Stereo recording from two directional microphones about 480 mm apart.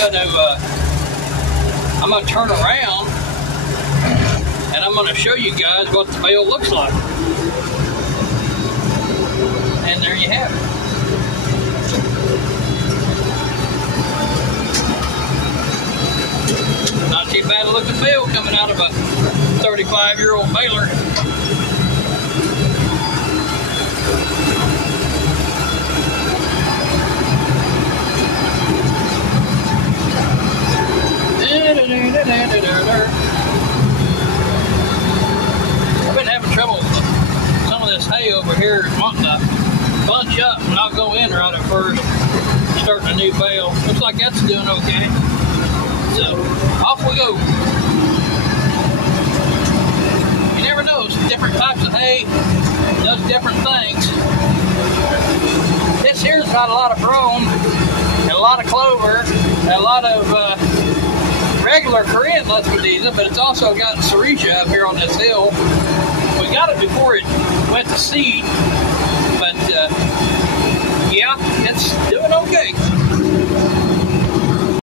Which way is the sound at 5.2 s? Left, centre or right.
Right.